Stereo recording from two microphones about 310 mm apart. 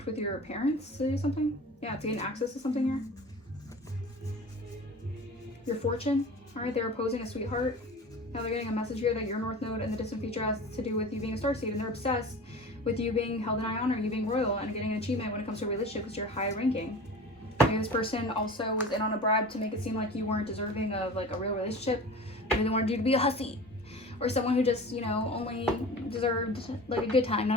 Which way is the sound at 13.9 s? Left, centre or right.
Centre.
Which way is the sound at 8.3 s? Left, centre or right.
Left.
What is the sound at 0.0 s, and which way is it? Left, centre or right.
A woman's voice, centre.